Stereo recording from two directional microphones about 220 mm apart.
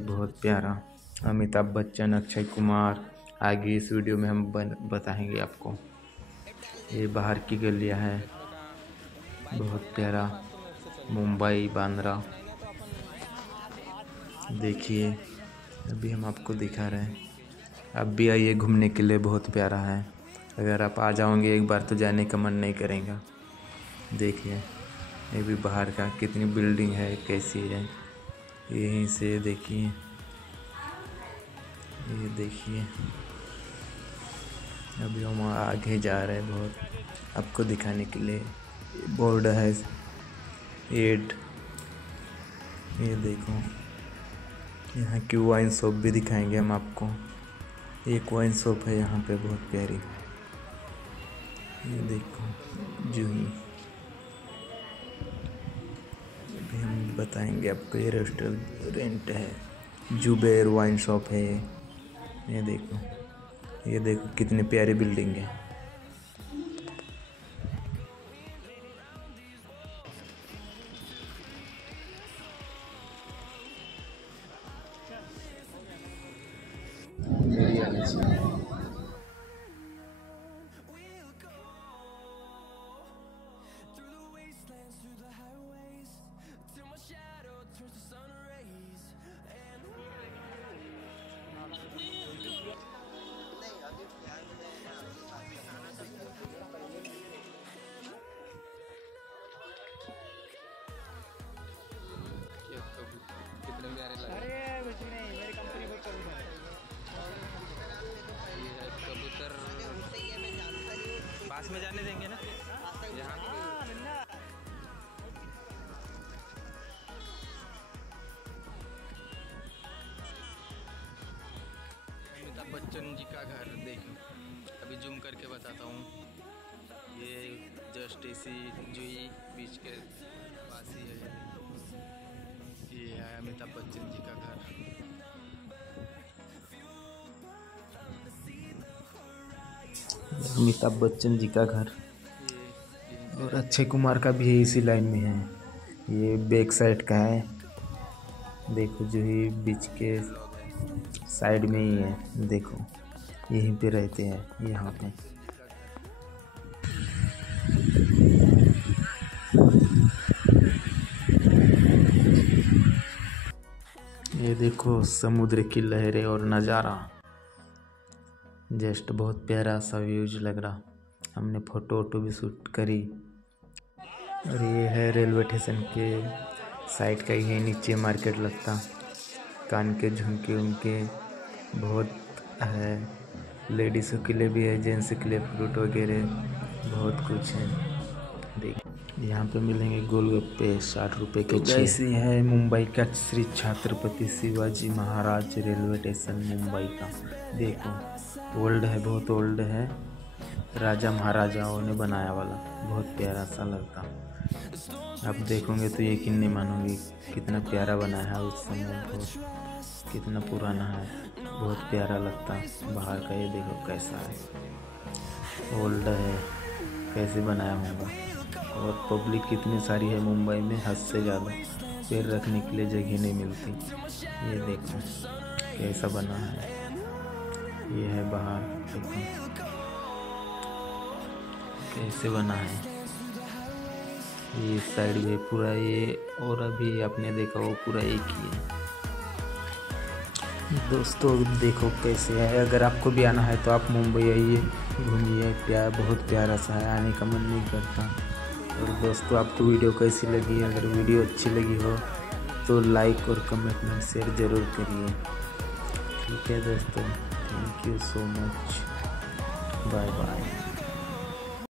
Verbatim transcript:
बहुत प्यारा। अमिताभ बच्चन, अक्षय कुमार, आगे इस वीडियो में हम बन, बताएंगे आपको। ये बाहर की गलियां है, बहुत प्यारा। मुंबई बांद्रा देखिए, अभी हम आपको दिखा रहे हैं। आप भी आइए घूमने के लिए, बहुत प्यारा है। अगर आप आ जाओगे एक बार तो जाने का मन नहीं करेगा। देखिए ये भी बाहर का, कितनी बिल्डिंग है, कैसी है। यहीं से देखिए, ये देखिए। अभी हम आगे जा रहे हैं बहुत, आपको दिखाने के लिए। बोर्ड है एट, ये देखो। यहाँ की वाइन शॉप भी दिखाएंगे हम आपको। एक वाइन शॉप है यहाँ पे बहुत प्यारी, ये देखो जूही। अभी हम बताएंगे आपको। ये रेस्टोरेंट है, जुबैर वाइन शॉप है। ये देखो, ये देखो कितनी प्यारी बिल्डिंग है। अरे कुछ नहीं, मेरी कंपनी बहुत कबूतर है। ये कबूतर पास में जाने देंगे ना यहाँ। अमिताभ बच्चन जी का घर देखो, अभी जूम करके बताता हूँ। ये जस्ट इसी जुही बीच के पास ही है। ये है अमिताभ बच्चन जी का घर। अमिताभ बच्चन जी का घर और अक्षय कुमार का भी इसी लाइन में है। ये बैक साइड का है, देखो जो ही बीच के साइड में ही है। देखो यहीं पे रहते हैं, यहाँ पे। ये देखो समुद्र की लहरें और नज़ारा, जस्ट बहुत प्यारा सा व्यूज लग रहा। हमने फ़ोटो वोटो भी शूट करी। और ये है रेलवे स्टेशन के साइड का ही है, नीचे मार्केट लगता। कान के झुमके उनके बहुत है, लेडीज़ों के लिए भी है, जेंट्स के लिए फ्रूट वगैरह बहुत कुछ है। देख यहाँ पे मिलेंगे गोलगप्पे साठ रुपए के छः। ऐसी है मुंबई का श्री छत्रपति शिवाजी महाराज रेलवे स्टेशन मुंबई का। देखो ओल्ड है, बहुत ओल्ड है, राजा महाराजाओं ने बनाया वाला, बहुत प्यारा सा लगता। आप देखोगे तो यकीन नहीं मानोगे कितना प्यारा बनाया है उस समय, बहुत कितना पुराना है, बहुत प्यारा लगता बाहर का। ये देखो कैसा है, ओल्ड है, कैसे बनाया होगा। और पब्लिक कितनी सारी है मुंबई में, हद से ज़्यादा। पैर रखने के लिए जगह नहीं मिलती। ये देखो कैसा बना है, ये है बाहर, देखो कैसे बना है। ये साइड में पूरा ये, और अभी आपने देखा वो पूरा एक ही है। दोस्तों देखो कैसे है। अगर आपको भी आना है तो आप मुंबई आइए, घूमिए, प्यार बहुत प्यारा सा है, आने का मन नहीं करता। और दोस्तों आपको वीडियो कैसी लगी? अगर वीडियो अच्छी लगी हो तो लाइक और कमेंट में शेयर ज़रूर करिए। ठीक है दोस्तों, thank you so much, bye bye.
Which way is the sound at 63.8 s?
10° left (ahead or behind).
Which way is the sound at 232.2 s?
Centre (ahead or behind).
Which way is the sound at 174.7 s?
20° left (ahead or behind).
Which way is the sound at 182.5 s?
10° left (ahead or behind).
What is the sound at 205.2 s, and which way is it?
Speech, centre (ahead or behind).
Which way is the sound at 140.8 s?
25° left (ahead or behind).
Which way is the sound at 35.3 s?
Centre (ahead or behind).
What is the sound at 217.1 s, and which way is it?
Speech, 5° left (ahead or behind).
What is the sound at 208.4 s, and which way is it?
Speech, centre (ahead or behind).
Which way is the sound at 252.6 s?
10° left (ahead or behind).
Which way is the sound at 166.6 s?
10° left (ahead or behind).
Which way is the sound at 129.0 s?
Centre (ahead or behind).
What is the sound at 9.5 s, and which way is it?
Speech, centre (ahead or behind).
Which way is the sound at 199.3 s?
10° left (ahead or behind).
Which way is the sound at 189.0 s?
15° left (ahead or behind).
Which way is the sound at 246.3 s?
15° left (ahead or behind).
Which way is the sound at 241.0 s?
15° left (ahead or behind).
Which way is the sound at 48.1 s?
5° left (ahead or behind).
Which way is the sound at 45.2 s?
10° left (ahead or behind).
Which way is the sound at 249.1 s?
15° left (ahead or behind).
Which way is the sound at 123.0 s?
Centre (ahead or behind).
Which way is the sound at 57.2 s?
10° left (ahead or behind).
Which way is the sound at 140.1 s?
15° left (ahead or behind).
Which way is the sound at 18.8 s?
25° left (ahead or behind).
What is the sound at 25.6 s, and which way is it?
Speech, 10° left (ahead or behind).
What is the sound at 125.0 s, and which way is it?
Music, centre (ahead or behind).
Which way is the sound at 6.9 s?
10° left (ahead or behind).